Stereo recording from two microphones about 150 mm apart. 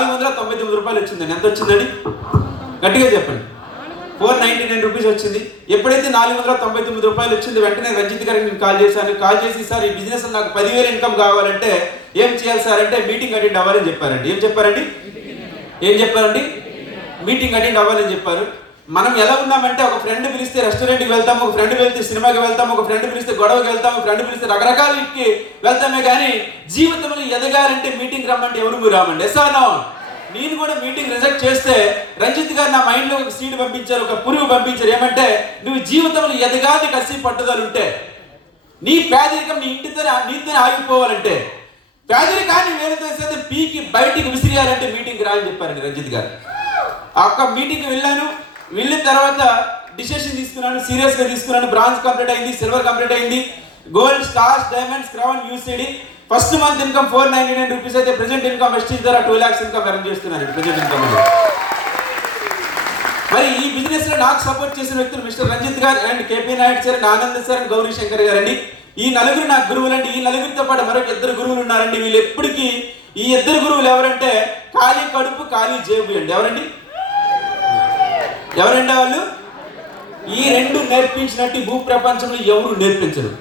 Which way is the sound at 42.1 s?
35° left (ahead or behind).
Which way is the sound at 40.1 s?
30° left (ahead or behind).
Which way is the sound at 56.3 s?
30° left (ahead or behind).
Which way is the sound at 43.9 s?
30° left (ahead or behind).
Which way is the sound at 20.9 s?
35° left (ahead or behind).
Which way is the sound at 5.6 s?
30° left (ahead or behind).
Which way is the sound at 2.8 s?
30° left (ahead or behind).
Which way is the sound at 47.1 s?
35° left (ahead or behind).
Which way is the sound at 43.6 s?
30° left (ahead or behind).